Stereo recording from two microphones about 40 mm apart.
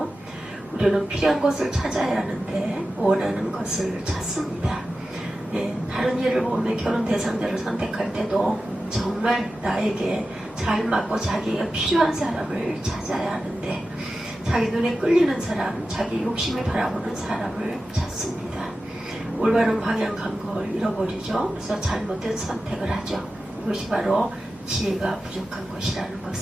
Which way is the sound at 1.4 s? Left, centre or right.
Centre.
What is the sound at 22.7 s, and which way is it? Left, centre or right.
Speech, centre.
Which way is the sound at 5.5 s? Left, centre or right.
Centre.